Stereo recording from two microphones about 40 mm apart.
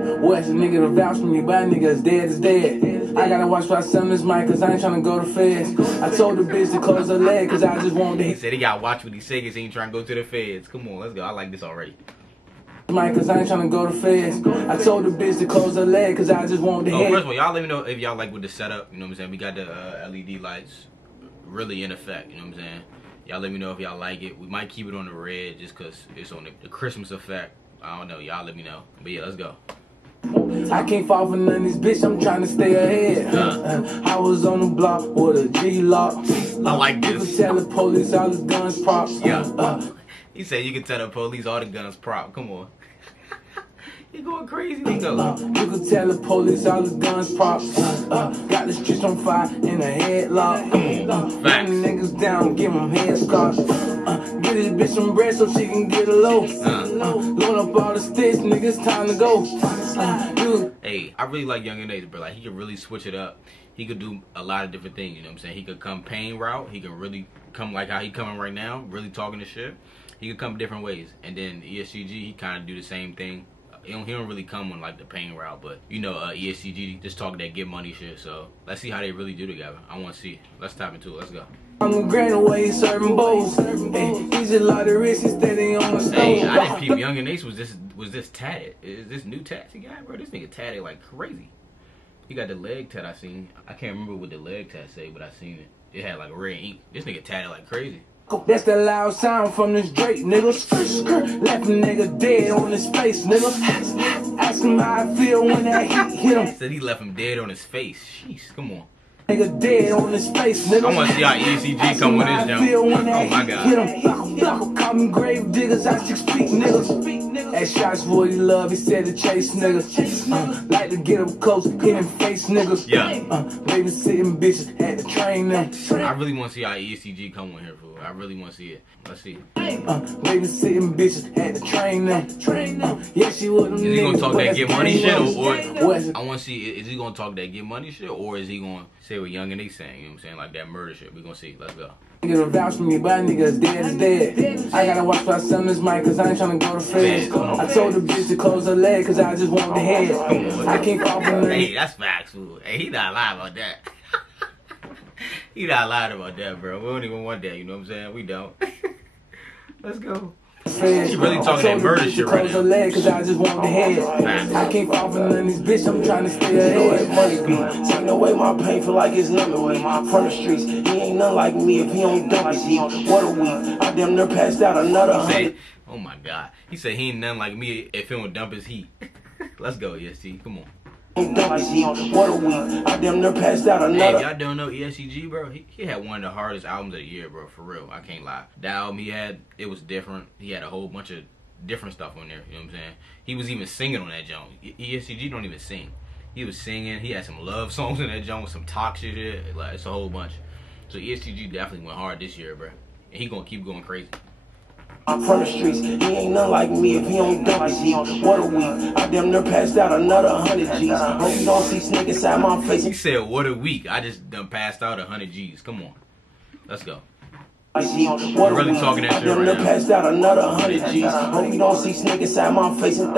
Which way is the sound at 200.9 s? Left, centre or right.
Centre.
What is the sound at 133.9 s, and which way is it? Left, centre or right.
Speech, centre.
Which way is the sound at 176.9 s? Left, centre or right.
Centre.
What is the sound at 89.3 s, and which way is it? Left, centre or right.
Speech, centre.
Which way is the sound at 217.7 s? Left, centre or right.
Right.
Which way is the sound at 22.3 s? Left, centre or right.
Centre.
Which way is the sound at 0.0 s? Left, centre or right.
Right.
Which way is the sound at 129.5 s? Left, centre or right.
Right.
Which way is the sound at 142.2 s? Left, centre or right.
Right.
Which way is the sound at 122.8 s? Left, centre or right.
Centre.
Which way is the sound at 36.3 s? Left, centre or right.
Centre.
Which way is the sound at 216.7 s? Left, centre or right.
Centre.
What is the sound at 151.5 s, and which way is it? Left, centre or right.
Speech, centre.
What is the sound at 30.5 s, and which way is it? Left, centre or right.
Music, right.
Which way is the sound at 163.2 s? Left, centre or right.
Right.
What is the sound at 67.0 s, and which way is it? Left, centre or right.
Speech, centre.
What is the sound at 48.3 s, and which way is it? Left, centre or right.
Music, right.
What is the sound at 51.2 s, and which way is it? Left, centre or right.
Speech, centre.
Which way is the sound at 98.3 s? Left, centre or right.
Right.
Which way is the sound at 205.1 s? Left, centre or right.
Centre.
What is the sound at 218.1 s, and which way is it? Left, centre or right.
Music, right.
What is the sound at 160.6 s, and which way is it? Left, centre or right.
Speech, right.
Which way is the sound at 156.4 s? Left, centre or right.
Centre.